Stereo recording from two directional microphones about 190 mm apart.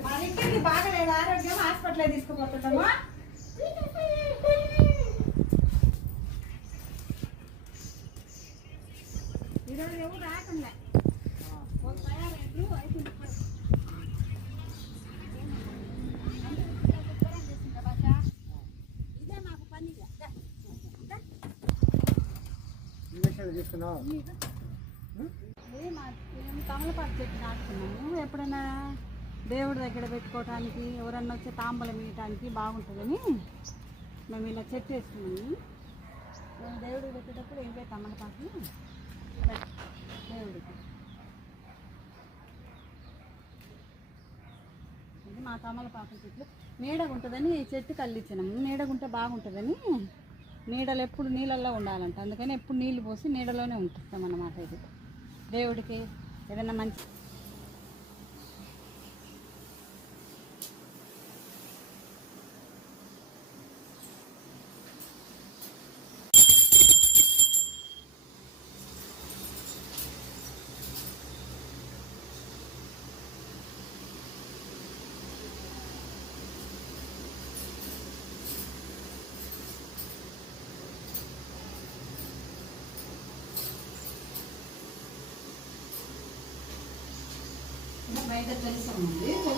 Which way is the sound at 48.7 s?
15° right (ahead or behind).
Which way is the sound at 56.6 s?
10° right (ahead or behind).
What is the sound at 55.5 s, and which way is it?
A woman's voice, 25° right (ahead or behind).